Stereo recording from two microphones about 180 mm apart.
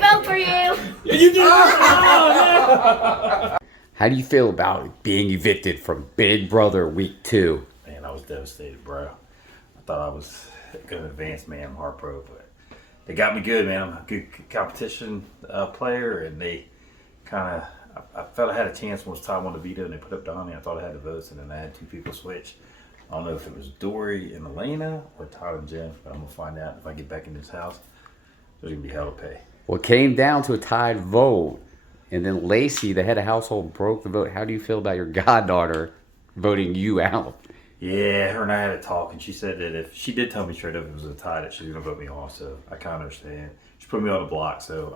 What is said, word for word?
Vote for you. You did. How do you feel about being evicted from Big Brother week two? Man, I was devastated, bro. I thought I was going to advance, man. I'm heartbroken, but they got me good, man. I'm a good competition uh, player, and they kind of, I, I felt I had a chance once Ty won the veto, and they put up Donnie. I thought I had the votes, and then I had two people switch. I don't know if it was Dory and Elena or Todd and Jen, but I'm going to find out if I get back in this house. There's going to be hell to pay. Well, it came down to a tied vote, and then Lacey, the head of household, broke the vote. How do you feel about your goddaughter voting you out? Yeah, her and I had a talk, and she said that if she did tell me straight up it was a tie, that she was going to vote me off, so I kind of understand. She put me on the block, so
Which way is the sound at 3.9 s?
20° left (ahead or behind).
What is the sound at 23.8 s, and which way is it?
Speech, 15° left (ahead or behind).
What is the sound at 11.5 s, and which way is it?
Speech, 10° left (ahead or behind).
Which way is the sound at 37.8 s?
15° left (ahead or behind).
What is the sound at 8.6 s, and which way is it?
Speech, 10° left (ahead or behind).